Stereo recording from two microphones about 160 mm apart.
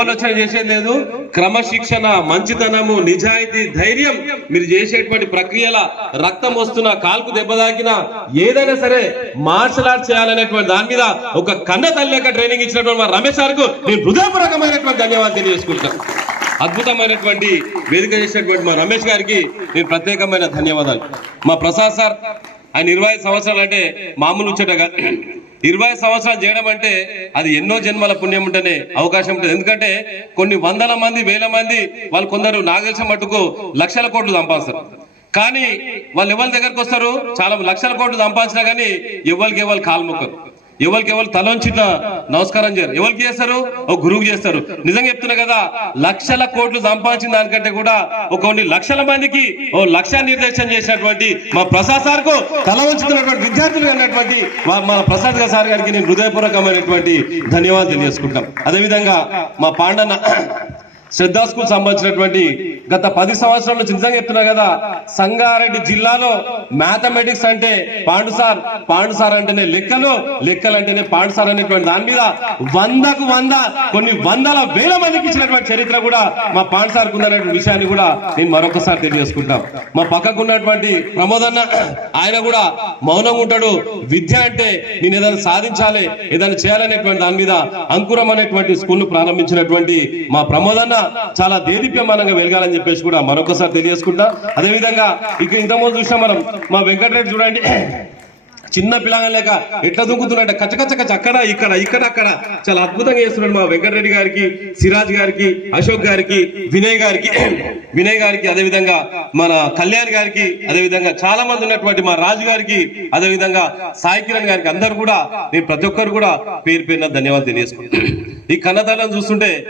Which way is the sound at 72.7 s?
10° left (ahead or behind).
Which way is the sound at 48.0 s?
45° left (ahead or behind).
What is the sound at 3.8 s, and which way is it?
A man's voice, 85° right.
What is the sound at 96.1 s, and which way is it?
A man's voice, 15° left (ahead or behind).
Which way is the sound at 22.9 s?
60° left (ahead or behind).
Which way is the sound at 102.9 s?
90° left.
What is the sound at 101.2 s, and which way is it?
A man's voice, 50° left (ahead or behind).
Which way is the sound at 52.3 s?
15° left (ahead or behind).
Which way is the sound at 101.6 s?
75° left (ahead or behind).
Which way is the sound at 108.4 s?
70° left (ahead or behind).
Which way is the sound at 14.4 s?
25° right (ahead or behind).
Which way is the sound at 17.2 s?
70° right (ahead or behind).